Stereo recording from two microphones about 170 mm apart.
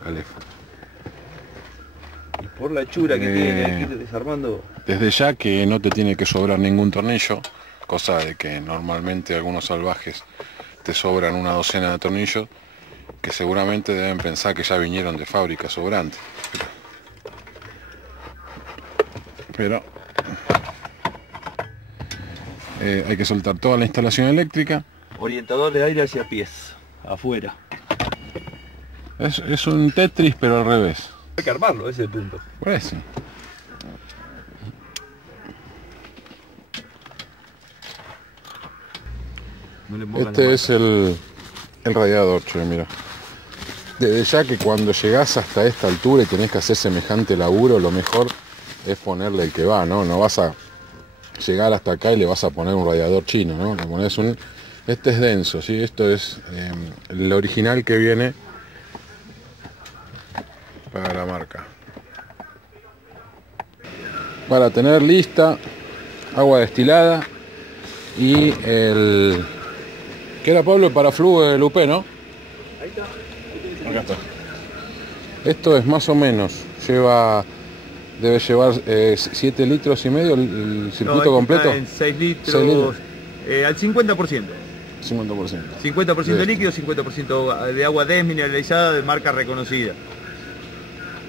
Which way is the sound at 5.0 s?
40° right (ahead or behind).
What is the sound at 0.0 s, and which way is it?
Speech, 25° right (ahead or behind).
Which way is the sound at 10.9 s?
90° right.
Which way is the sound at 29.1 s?
35° right (ahead or behind).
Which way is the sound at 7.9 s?
90° right.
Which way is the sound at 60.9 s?
10° right (ahead or behind).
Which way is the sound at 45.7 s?
20° right (ahead or behind).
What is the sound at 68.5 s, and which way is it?
Speech, 20° right (ahead or behind).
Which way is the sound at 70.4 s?
40° right (ahead or behind).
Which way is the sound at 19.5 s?
70° right (ahead or behind).